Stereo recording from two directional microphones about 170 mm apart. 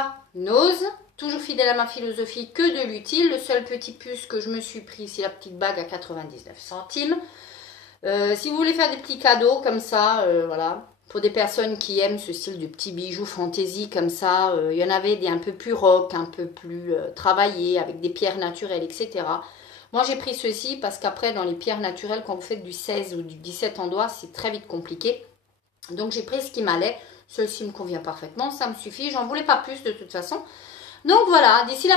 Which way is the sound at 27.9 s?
20° left (ahead or behind).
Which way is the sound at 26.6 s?
20° left (ahead or behind).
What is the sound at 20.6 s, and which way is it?
A woman's voice, 25° left (ahead or behind).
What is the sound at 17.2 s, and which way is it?
A woman's voice, 20° left (ahead or behind).